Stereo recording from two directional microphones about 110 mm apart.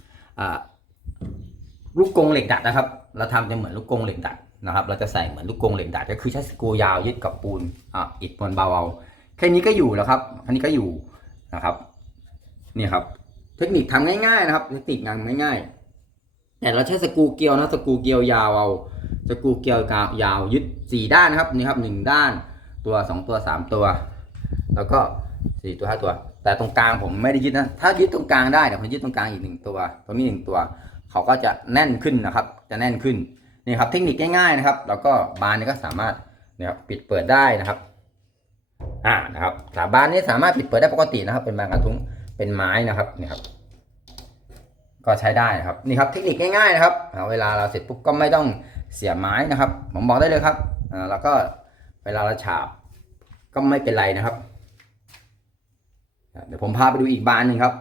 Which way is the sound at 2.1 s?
30° right (ahead or behind).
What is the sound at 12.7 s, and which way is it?
Speech, 25° right (ahead or behind).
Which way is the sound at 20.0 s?
60° right (ahead or behind).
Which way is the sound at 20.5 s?
40° right (ahead or behind).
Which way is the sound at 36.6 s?
35° right (ahead or behind).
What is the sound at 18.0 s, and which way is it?
Speech, 75° right (ahead or behind).